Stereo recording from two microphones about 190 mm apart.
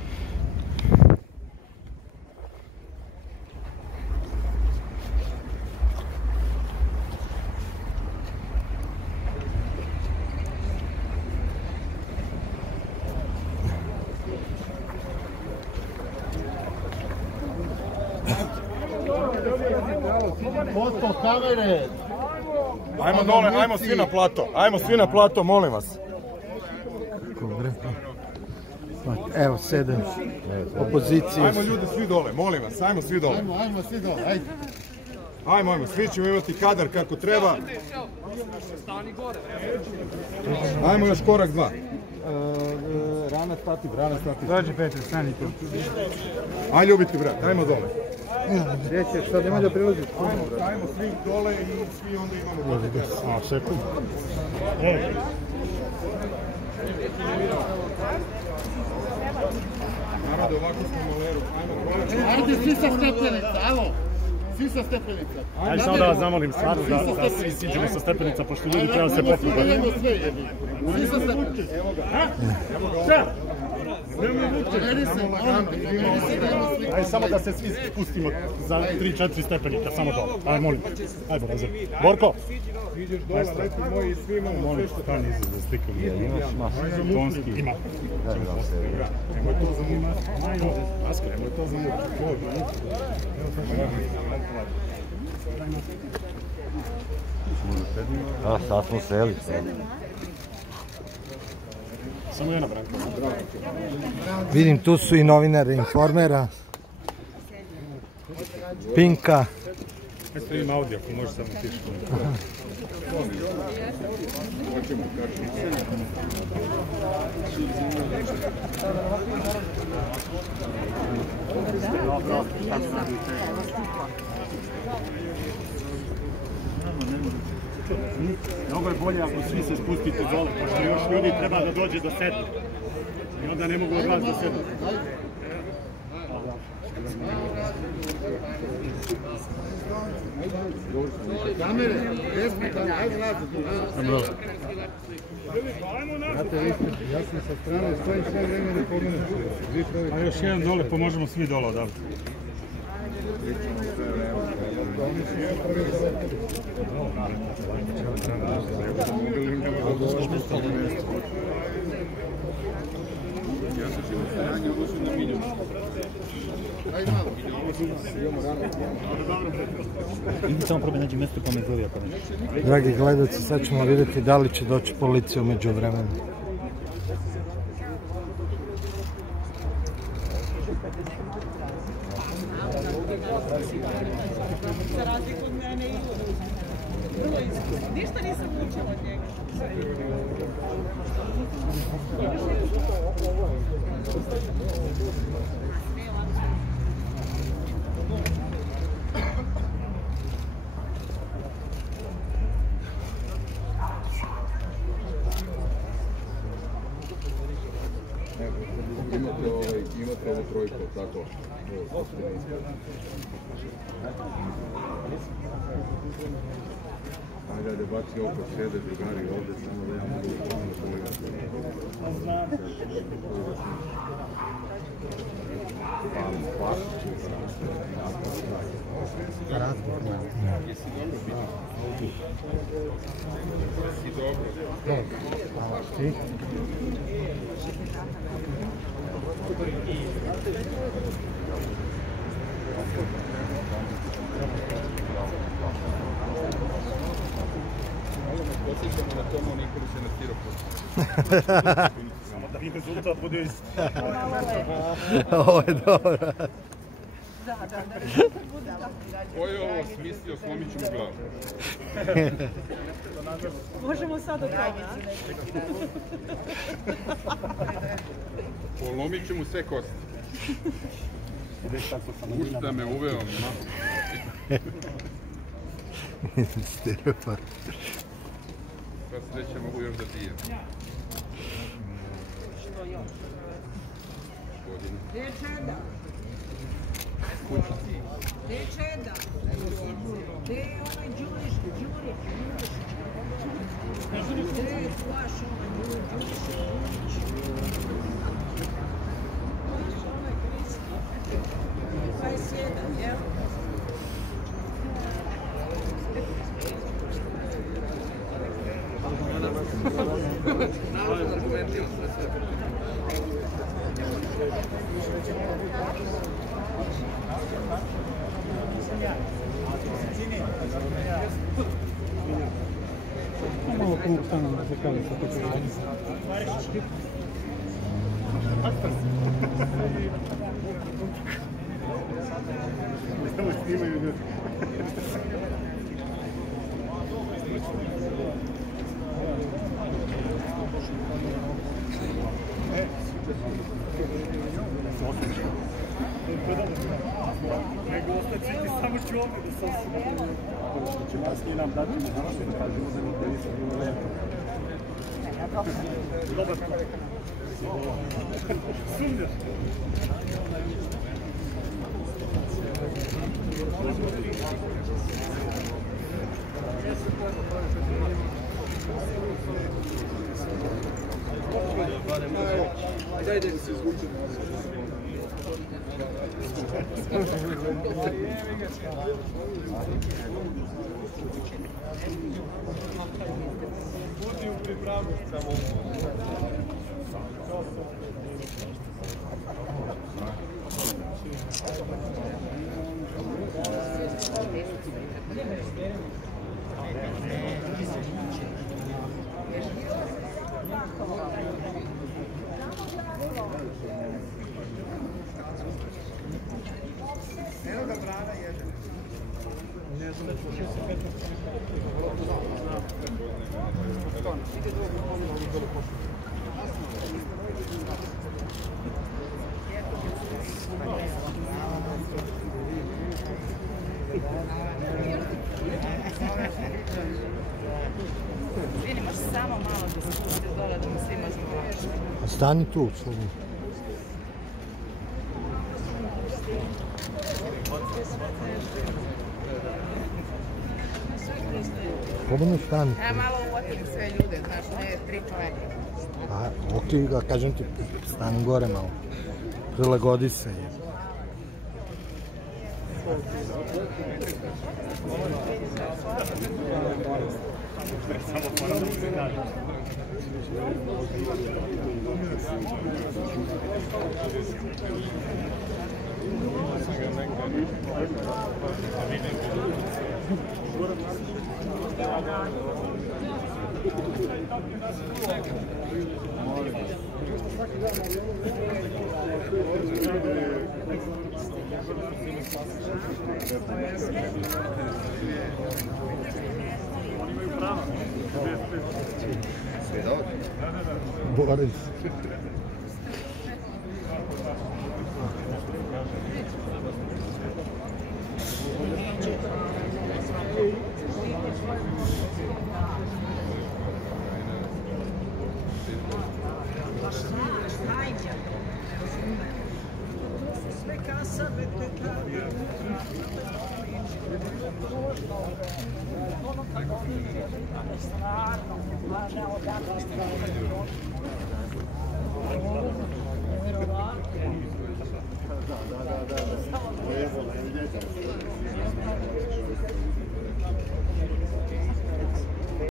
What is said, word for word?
Posto kamere. Ajmo dole, ajmo svi na plato, ajmo svi na plato, molim vas. Evo, sedem opozicije. Ajmo ljudi svi dole, molim vas, ajmo svi dole. Ajmo, ajmo svi dole, ajde. Ajmo, ajmo, svi ćemo imati kadar kako treba. Ajmo još korak dva. Rana stati, rana stati. Dođi Petar, stani tu. Aj ljubiti brat, ajmo dole. Reći, sad nema da prilaziš. Ajmo svi dole i svi onda imamo dole. A, sekund. Narode, ovako smo moleru. Ajde, svi sa stepenica, evo. Svi sa stepenica. Ajde, samo da vas zamolim stvarno da svi siđemo sa stepenica, pošto ljudi treba se popljubati. Svi sa stepenica. Evo ga. Šta? Ajde, samo da se svi spustimo za tri četiri stepenika, samo dole. Ajde, molim. Ajde, razum. Borko! Vidiš dole, leti moji, svi imamo sve što treba. Molim, stani za slikom. Imaš konski. Ima. Nemoj to za muku. Maska, nemoj to za muku. A, sad smo seli. Samo jedna branka. Vidim, tu su i novinari Informera, Pinka. Jeste vidim audio, ako možeš samo tiši. Mnogo je bolje ako svi se spustite dole, pošto još ljudi treba da dođe do sedma. I onda ne mogu od vas da sednu. Kamere, desne kamere, ajde vrati tu. Znate, ja sam sa strane, stojim sve vreme ne pogledam. A još jedan dole, pa možemo svi dole odavde. Idi samo probaj nađi mjesto pa me zove ako ne. Dragi gledalci, sad ćemo vidjeti da li će doći policija umeđu vremenu. Za razliku od mene i vrlo iskusno. Ništa nisam učila od njega. Imate ovo trojko, tako. Ajde da baci oko sede, drugari, ovdje samo da ja mogu učinu kolega. Jesi dobro biti? Jesi dobro? Ti? Posjećamo na tomu Nikolu se na stiropor. Samo da vi rezultat bude isti. Ovo je dobro. Da, da, da rezultat bude tako. Ko je ovo smislio, slomit ću mu glavu. Možemo sad od toga. Polomit ću mu sve kosti. Ušta me uveo. Stiropor. Сейчас следующее могу ее забить. Что я? Дечеда. Дечеда. Де она Джулиш, Джулиш, Джулиш. Де ваша Джулиш, Джулиш. Соседа, я. Мало кому станом заказывается такой. Nego ostati samo čovjek da sam se će vas nije nam dati na naše da kažemo za njih da nisam bilo dobar sumnjaš Dajde mi se izvučiti. Budi u pripravu samo. Evo ga brana jede. Ne znam da ću će se petnaest. Ide dobro ponovno ovdje dole pošli. Vini, može samo malo da se pusti dole da mi svi možemo vlašiti. Stani tu, slobodno. Slobodno stani. Ja malo uvotim sve ljude, znaš, ne tri čovjeka. A, ok, kažem ti, stani gore malo. Prilagodi se. Samo moram da se daži. Boris. Sve kasa,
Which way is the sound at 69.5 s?
50° left (ahead or behind).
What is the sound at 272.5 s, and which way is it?
Speech, 5° right (ahead or behind).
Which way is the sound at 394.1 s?
30° left (ahead or behind).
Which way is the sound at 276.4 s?
5° right (ahead or behind).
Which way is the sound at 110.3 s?
45° left (ahead or behind).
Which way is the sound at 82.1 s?
35° right (ahead or behind).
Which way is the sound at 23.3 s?
5° right (ahead or behind).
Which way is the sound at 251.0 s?
15° right (ahead or behind).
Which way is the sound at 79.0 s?
35° right (ahead or behind).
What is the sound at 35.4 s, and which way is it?
Speech, 45° left (ahead or behind).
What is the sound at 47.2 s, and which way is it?
Speech, 60° left (ahead or behind).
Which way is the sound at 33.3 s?
60° left (ahead or behind).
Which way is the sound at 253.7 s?
5° right (ahead or behind).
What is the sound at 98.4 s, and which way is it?
Speech, 5° right (ahead or behind).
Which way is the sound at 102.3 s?
40° right (ahead or behind).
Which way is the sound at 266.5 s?
5° right (ahead or behind).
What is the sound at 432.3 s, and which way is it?
Speech, 30° right (ahead or behind).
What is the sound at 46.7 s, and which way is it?
A man's voice, 45° left (ahead or behind).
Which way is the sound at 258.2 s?
5° left (ahead or behind).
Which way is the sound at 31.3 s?
35° left (ahead or behind).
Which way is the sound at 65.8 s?
5° right (ahead or behind).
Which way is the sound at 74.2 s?
55° left (ahead or behind).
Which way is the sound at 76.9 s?
15° right (ahead or behind).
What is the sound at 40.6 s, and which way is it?
Speech, 30° left (ahead or behind).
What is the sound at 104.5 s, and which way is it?
Speech, 5° right (ahead or behind).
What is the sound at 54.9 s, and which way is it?
Speech, 30° right (ahead or behind).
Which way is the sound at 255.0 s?
5° right (ahead or behind).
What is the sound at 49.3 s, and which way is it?
Speech, 5° left (ahead or behind).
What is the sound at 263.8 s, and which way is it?
Speech, 10° right (ahead or behind).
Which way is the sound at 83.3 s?
50° left (ahead or behind).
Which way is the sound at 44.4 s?
10° left (ahead or behind).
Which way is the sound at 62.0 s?
55° left (ahead or behind).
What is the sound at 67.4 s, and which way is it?
Speech, 40° right (ahead or behind).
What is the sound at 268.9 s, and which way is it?
Speech, centre (ahead or behind).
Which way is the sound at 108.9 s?
5° right (ahead or behind).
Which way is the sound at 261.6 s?
10° right (ahead or behind).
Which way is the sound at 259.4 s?
5° left (ahead or behind).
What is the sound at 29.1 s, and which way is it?
A man's voice, 10° right (ahead or behind).